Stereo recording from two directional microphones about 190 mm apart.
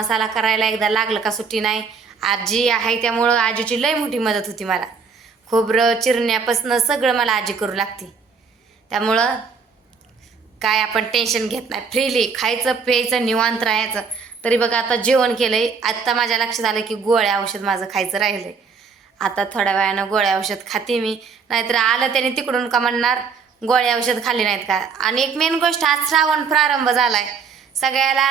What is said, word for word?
मसाला करायला एकदा लागलं का सुट्टी नाही. आजी आहे त्यामुळं आजीची लय मोठी मदत होती मला. खोबरं चिरण्यापासून सगळं मला आजी करू लागते. त्यामुळं काय आपण टेन्शन घेत नाही, फ्रीली खायचं प्यायचं निवांत राहायचं. तरी बघा आता जेवण केलं आहे. आत्ता माझ्या लक्षात आलं की गोळ्या औषध माझं खायचं राहिलं आहे. आता थोड्या वेळानं गोळ्या औषध खाते मी. नाहीतर आलं त्याने तिकडून का म्हणणार गोळ्या औषध खाल्ली नाहीत का. आणि एक मेन गोष्ट आज श्रावण प्रारंभ झाला आहे. सगळ्याला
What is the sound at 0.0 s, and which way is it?
A woman's voice, centre (ahead or behind).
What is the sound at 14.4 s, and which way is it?
A woman's voice, 5° left (ahead or behind).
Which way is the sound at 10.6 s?
Centre (ahead or behind).